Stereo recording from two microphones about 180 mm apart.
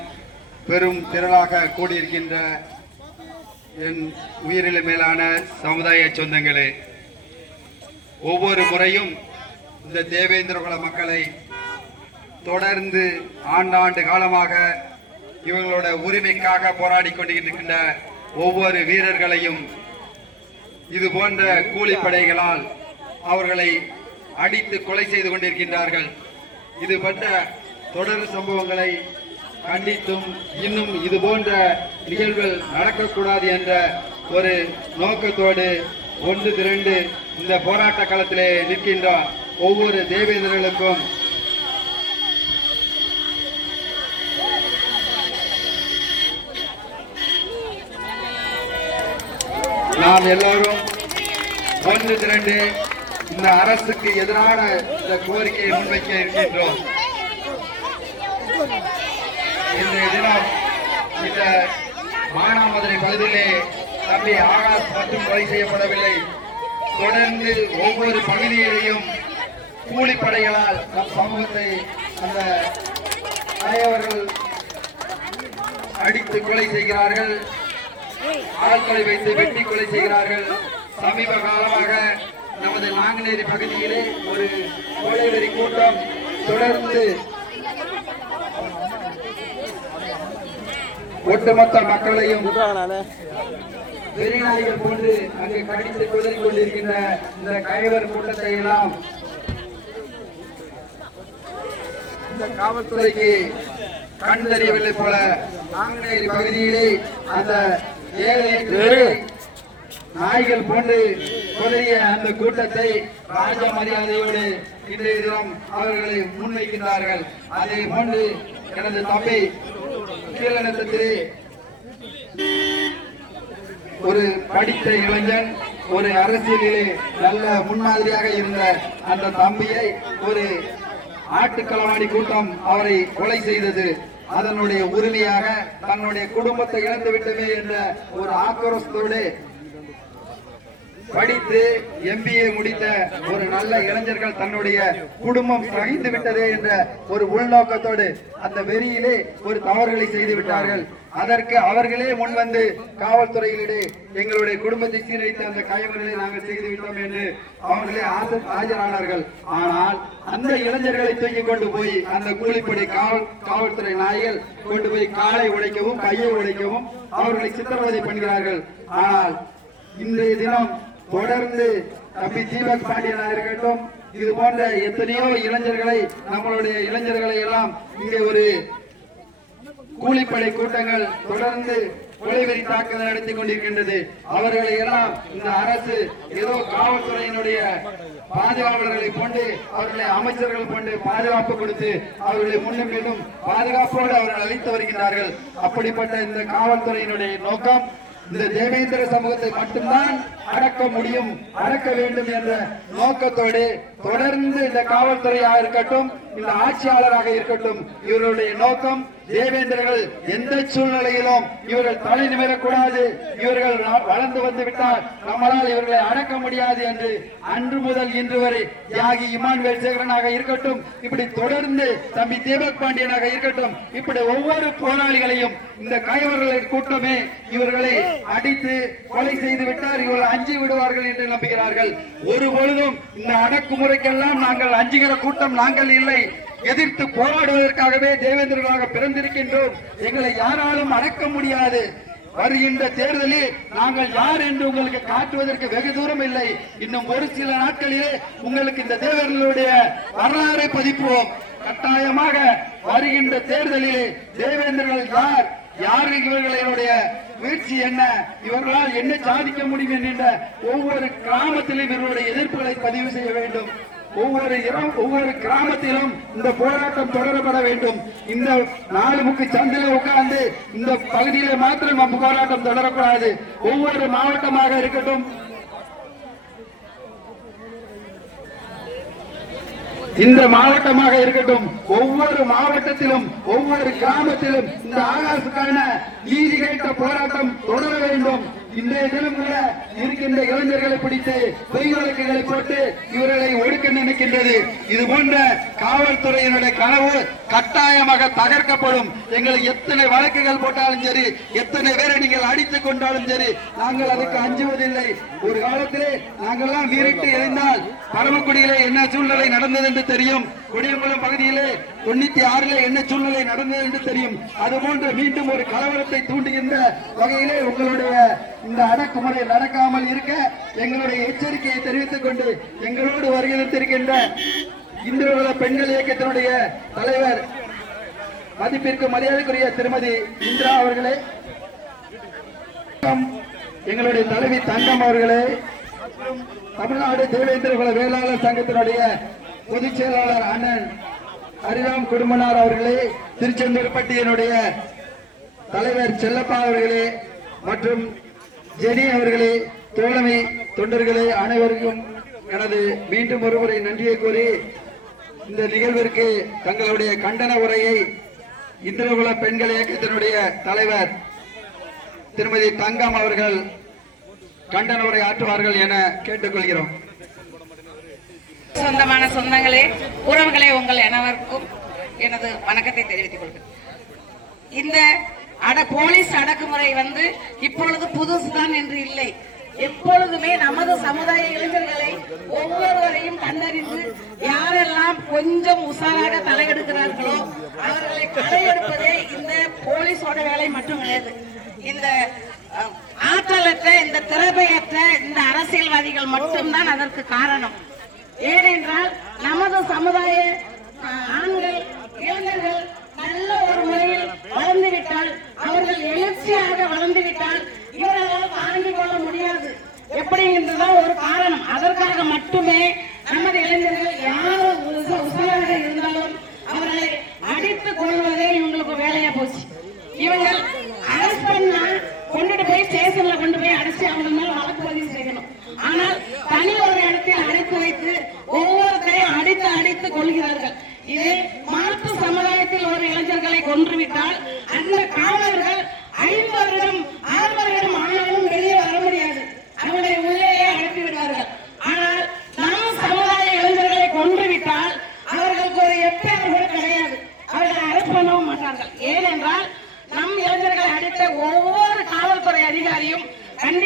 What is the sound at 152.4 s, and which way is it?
A man's voice, 5° left (ahead or behind).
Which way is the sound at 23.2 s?
60° left (ahead or behind).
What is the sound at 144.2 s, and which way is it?
A man's voice, centre (ahead or behind).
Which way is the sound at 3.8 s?
25° left (ahead or behind).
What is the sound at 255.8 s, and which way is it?
A man's voice, 50° left (ahead or behind).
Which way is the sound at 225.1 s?
35° left (ahead or behind).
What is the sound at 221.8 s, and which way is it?
A man's voice, 45° left (ahead or behind).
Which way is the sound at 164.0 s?
65° left (ahead or behind).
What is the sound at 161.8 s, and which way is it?
A man's voice, 50° left (ahead or behind).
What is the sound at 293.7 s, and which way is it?
A man's voice, 20° right (ahead or behind).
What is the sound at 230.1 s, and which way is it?
A man's voice, 45° left (ahead or behind).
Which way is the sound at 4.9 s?
60° left (ahead or behind).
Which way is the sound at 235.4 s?
20° right (ahead or behind).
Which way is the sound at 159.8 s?
40° left (ahead or behind).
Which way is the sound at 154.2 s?
10° left (ahead or behind).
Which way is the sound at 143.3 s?
25° right (ahead or behind).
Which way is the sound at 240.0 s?
30° left (ahead or behind).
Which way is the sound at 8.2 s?
60° left (ahead or behind).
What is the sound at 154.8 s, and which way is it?
A man's voice, 25° right (ahead or behind).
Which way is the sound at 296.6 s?
35° left (ahead or behind).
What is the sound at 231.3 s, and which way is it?
A man's voice, 30° right (ahead or behind).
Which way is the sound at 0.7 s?
25° left (ahead or behind).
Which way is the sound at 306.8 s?
35° left (ahead or behind).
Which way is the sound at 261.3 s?
35° left (ahead or behind).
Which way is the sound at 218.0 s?
40° left (ahead or behind).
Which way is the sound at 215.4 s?
50° left (ahead or behind).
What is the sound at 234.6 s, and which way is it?
A man's voice, 40° right (ahead or behind).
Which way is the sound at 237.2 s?
40° right (ahead or behind).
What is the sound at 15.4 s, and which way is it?
A man's voice, 30° left (ahead or behind).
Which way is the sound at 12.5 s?
60° left (ahead or behind).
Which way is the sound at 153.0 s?
25° left (ahead or behind).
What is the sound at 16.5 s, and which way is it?
A man's voice, 60° left (ahead or behind).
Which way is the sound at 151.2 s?
5° left (ahead or behind).